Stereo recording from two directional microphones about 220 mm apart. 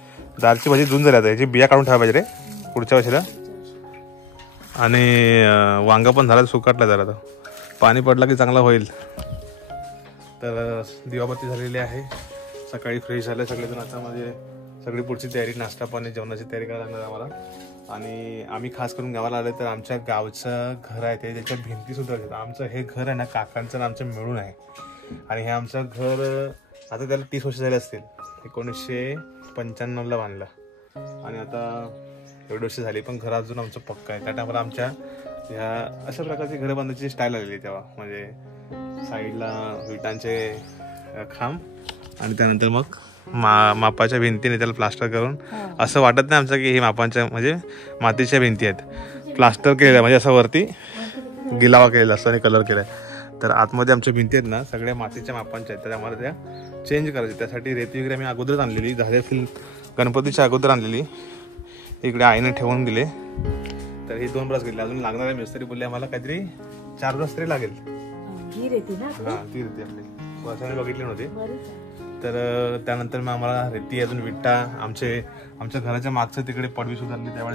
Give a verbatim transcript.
दालची भाजी जून झाली आता, याची बिया काढून ठेवा पाहिजे रे पुढच्या वर्षीला. आणि वांगा पण झाला सुकटला जरा, आता पाणी पडलं की चांगला होईल. तर दिवाबत्ती झालेली आहे, सकाळी फ्रेश झाले सगळेजण. आता म्हणजे सगळी पुढची तयारी, नाश्ता पाणी जेवणाची तयारी करायला लागणार आम्हाला. आणि आम्ही खास करून गावाला आले तर आमच्या गावचं घर आहे ते, त्याच्या भिंतीसुद्धा आहेत. आमचं हे घर आहे ना काकांचं आणि आमचं मिळून आहे. आणि हे आमचं घर आता त्याला तीस वर्ष झाले असतील, एकोणीसशे पंच्याण्णवला बांधलं. आणि आता एवढी वर्ष झाली पण घर अजून आमचं पक्का आहे. त्या टायमाला आमच्या ह्या अशा प्रकारची घरं बांधायची स्टाईल आलेली तेव्हा, म्हणजे साईडला विटांचे खांब आणि त्यानंतर मग मा मापाच्या भिंतीने त्याला प्लास्टर करून, असं वाटत नाही आमचं की हे मापांच्या म्हणजे मातीच्या भिंती आहेत, प्लास्टर केलेलं आहे म्हणजे असं वरती गिलावा केलेला असतो आणि कलर केला आहे. तर आतमध्ये आमच्या भिंती आहेत ना सगळ्या मातीच्या मापांच्या आहेत, तर आम्हाला त्या चेंज करायच्या. त्यासाठी रेती वगैरे आम्ही अगोदरच आणलेली, झाले फिल गणपतीच्या अगोदर आणलेली, इकडे आईने ठेवून दिले. तर हे दोन ब्रश घेतले, अजून लागणार आहे. मिस्त्री बोलले आम्हाला काहीतरी चार ब्रश तरी लागेल. ही रेती ना, हा ती रेती आपली वर्षाने बघितली नव्हती. तर त्यानंतर मग आम्हाला रेती अजून विटा, आमचे आमच्या घराच्या मागचं तिकडे पडवी सुधारली त्यावेळेस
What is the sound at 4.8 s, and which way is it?
A man's voice, 30° left (ahead or behind).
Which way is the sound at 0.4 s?
10° left (ahead or behind).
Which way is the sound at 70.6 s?
5° left (ahead or behind).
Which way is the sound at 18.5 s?
5° left (ahead or behind).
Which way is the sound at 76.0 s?
5° left (ahead or behind).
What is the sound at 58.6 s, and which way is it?
Speech, 35° right (ahead or behind).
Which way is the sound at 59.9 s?
10° right (ahead or behind).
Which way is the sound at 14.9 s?
5° left (ahead or behind).